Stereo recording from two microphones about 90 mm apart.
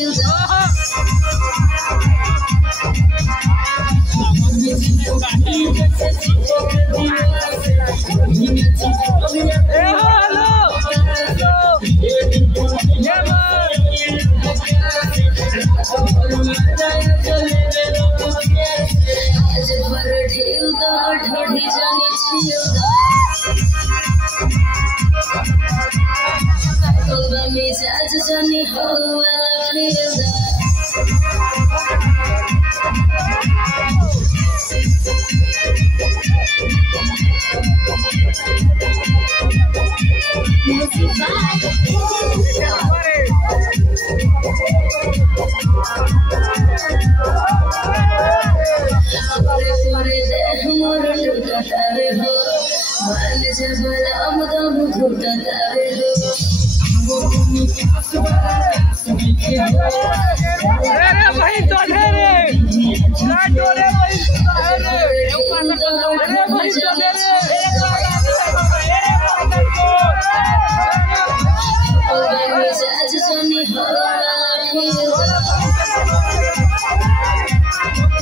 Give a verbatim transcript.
Johnny Ho, I feel that.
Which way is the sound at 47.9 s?
25° left (ahead or behind).